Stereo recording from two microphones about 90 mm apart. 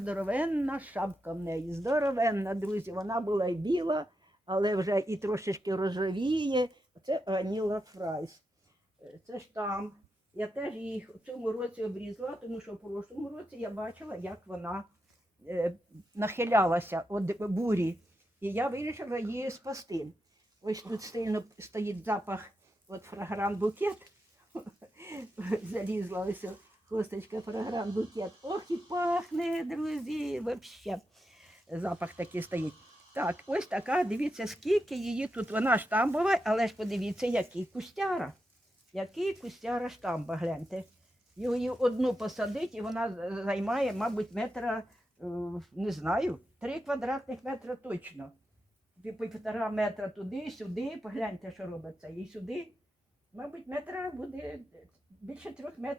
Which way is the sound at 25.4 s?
20° right (ahead or behind).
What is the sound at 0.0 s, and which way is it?
Speech, 15° right (ahead or behind).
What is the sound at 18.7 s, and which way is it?
Speech, 30° right (ahead or behind).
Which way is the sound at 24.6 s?
30° right (ahead or behind).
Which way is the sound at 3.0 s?
40° right (ahead or behind).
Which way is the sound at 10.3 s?
20° right (ahead or behind).